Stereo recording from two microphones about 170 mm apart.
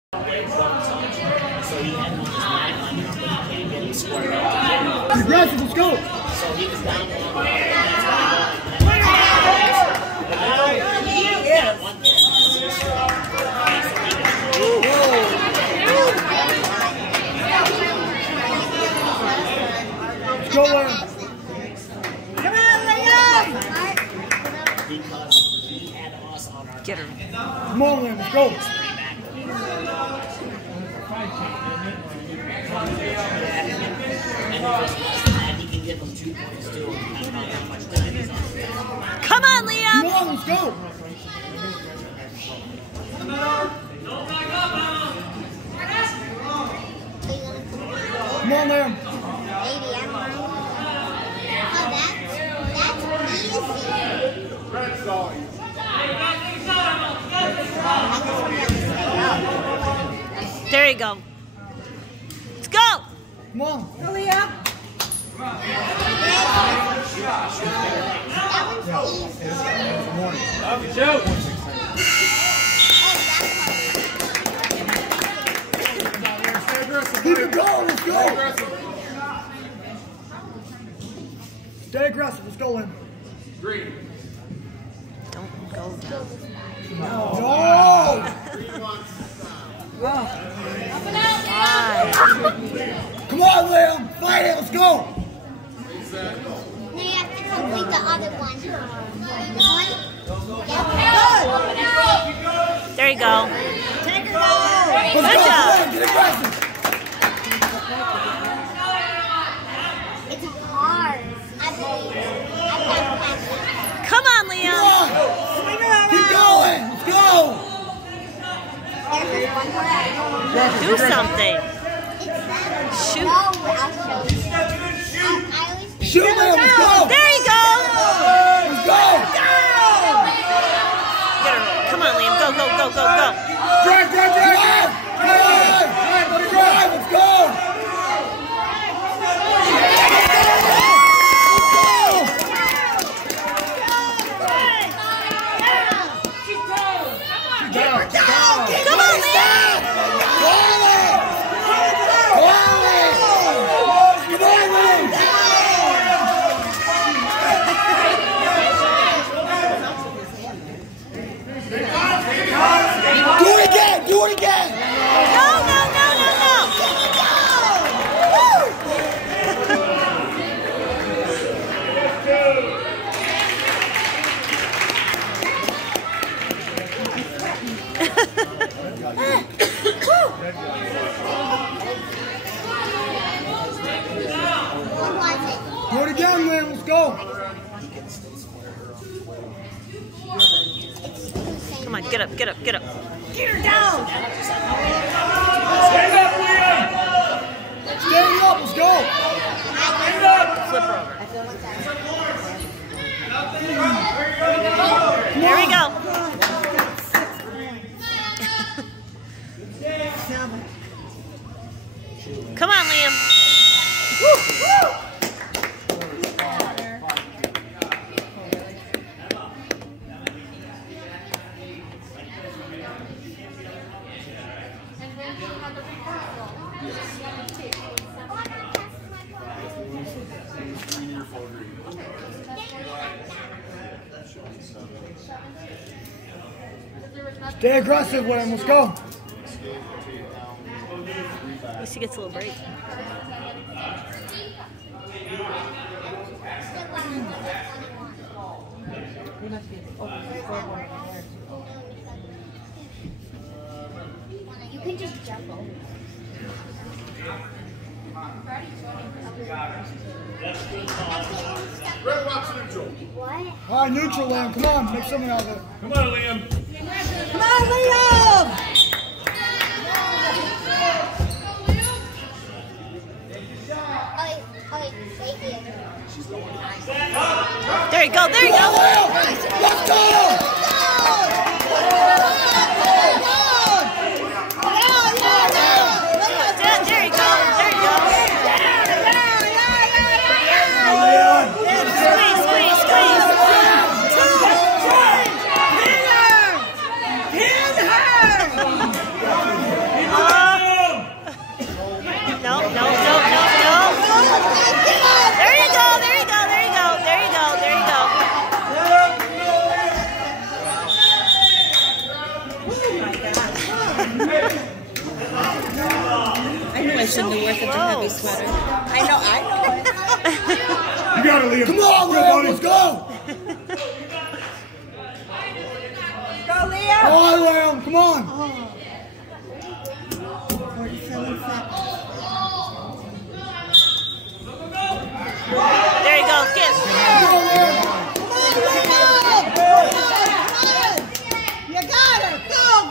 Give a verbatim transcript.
So he had him on his line, lining up, but he can't get him squared up to get him. Aggressive, let's go! So he was down one, and that's why he got one there. Let's go, Aaron! Come on, Liam! Because he had us on our Get her. Come on, Liam, let's go! Come on, Liam! Come on, let's go! Come on, Liam! That's easy. There you go. Let's go! Come on. Go, Leah. That one's easy. Shoot! Keep it going, let's go! Stay aggressive, let's go in. Green. Don't go down. No! No. Oh. Come on, Liam! Fight it! Let's go! Now you have to complete the other one. There you go. Take her down! Good job! Get aggressive! It's hard. I believe. I can't pass it. Come on, Liam! Come on. Keep going! Let's go! Do something. Shoot. No, I'll show you. I, I always Shoot, Liam, let's go. There you go. Let's go. Get her. Come on, Liam. Go, go, go, go, go. Drive, drive, drive. Drive, drive, drive, drive. Let's go. Do it again! No, no, no, no, no! Do it again, man. Let's go. Come on, get up, get up, get up. Get her down! Stand up, Liam! Stand up, let's go! Stand up! Flip her over. There we go. Come on, Liam. Woo, woo. Stay aggressive, William. Let's go. At least he gets a little break. You can just jump over. Red rocks neutral. What? All right, neutral, Liam. Come on, make something out of it. Come on, Liam. Come on, Liam! There you go, there you go! Let's go! I shouldn't have worn such a heavy sweater. I know, I know it. You got it, Liam. Come on, Liam, let's go. Go, Liam. Come on, Liam, come on. Oh. forty-seven seconds. There you go, kiss. Come on, Liam. Come on, Liam.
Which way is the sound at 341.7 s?
35° right (ahead or behind).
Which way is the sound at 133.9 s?
85° left.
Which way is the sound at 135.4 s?
90° left.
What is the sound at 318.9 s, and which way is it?
Speech, 90° left.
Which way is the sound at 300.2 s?
5° left (ahead or behind).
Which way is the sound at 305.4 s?
10° left (ahead or behind).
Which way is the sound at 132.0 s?
5° left (ahead or behind).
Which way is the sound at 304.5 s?
40° right (ahead or behind).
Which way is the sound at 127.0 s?
5° left (ahead or behind).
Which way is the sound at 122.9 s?
Centre (ahead or behind).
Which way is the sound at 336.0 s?
5° left (ahead or behind).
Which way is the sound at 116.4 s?
90° left.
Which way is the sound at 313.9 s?
5° left (ahead or behind).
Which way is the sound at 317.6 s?
5° left (ahead or behind).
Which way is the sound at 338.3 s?
35° right (ahead or behind).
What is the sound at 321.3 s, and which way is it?
Speech, 80° left.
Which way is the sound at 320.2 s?
5° left (ahead or behind).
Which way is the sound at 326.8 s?
75° left (ahead or behind).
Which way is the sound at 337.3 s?
85° left.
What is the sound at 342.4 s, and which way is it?
Music, 60° right (ahead or behind).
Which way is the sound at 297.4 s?
60° right (ahead or behind).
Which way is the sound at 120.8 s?
5° left (ahead or behind).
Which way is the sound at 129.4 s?
50° right (ahead or behind).